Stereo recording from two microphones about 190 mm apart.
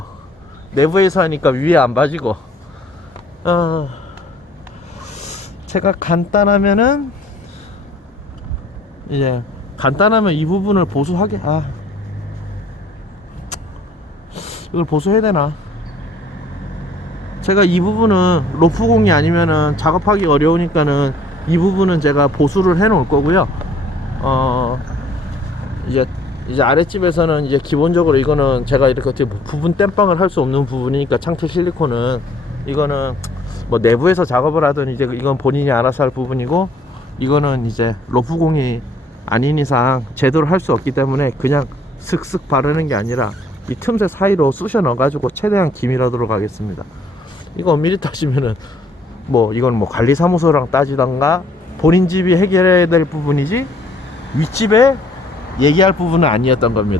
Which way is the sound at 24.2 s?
25° left (ahead or behind).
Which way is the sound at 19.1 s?
20° left (ahead or behind).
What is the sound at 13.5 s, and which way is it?
Vehicle, 40° left (ahead or behind).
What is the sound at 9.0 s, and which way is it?
A man's voice, 35° left (ahead or behind).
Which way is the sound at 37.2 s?
25° left (ahead or behind).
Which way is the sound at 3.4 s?
20° left (ahead or behind).